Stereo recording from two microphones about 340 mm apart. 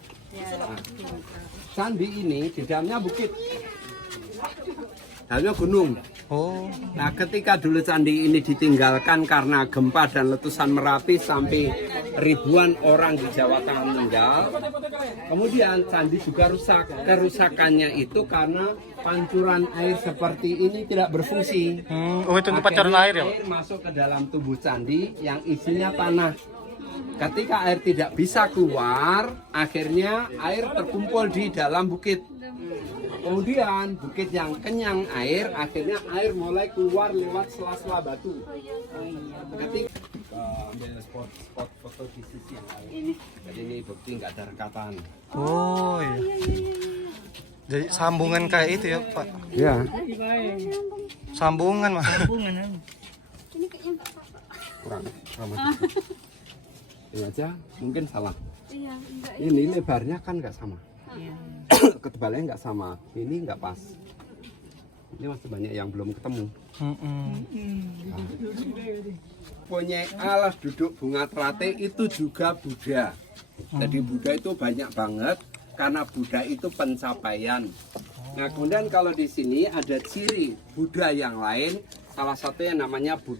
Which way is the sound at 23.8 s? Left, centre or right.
Right.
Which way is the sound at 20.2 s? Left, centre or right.
Centre.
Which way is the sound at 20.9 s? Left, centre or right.
Centre.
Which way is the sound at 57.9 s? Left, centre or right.
Centre.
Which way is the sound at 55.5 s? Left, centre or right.
Centre.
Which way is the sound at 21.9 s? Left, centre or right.
Centre.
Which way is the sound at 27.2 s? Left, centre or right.
Centre.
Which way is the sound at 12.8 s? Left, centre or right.
Left.